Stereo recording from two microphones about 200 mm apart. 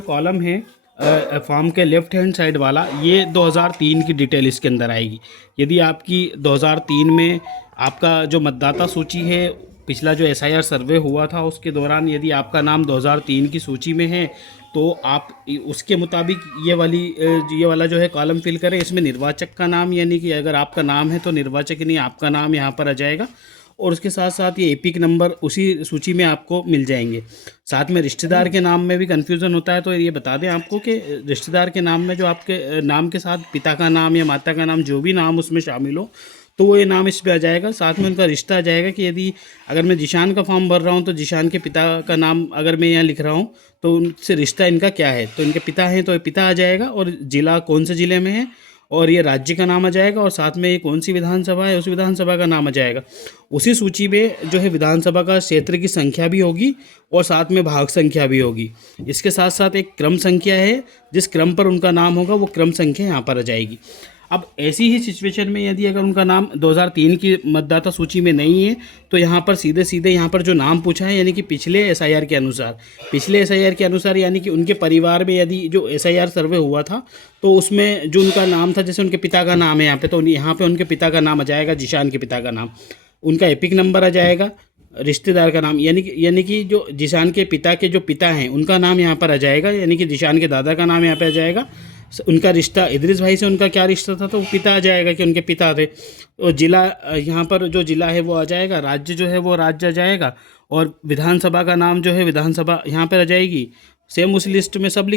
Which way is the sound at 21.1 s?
55° left (ahead or behind).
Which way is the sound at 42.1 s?
55° left (ahead or behind).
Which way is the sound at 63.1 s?
50° left (ahead or behind).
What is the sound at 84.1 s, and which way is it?
Speech, 50° left (ahead or behind).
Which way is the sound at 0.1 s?
50° left (ahead or behind).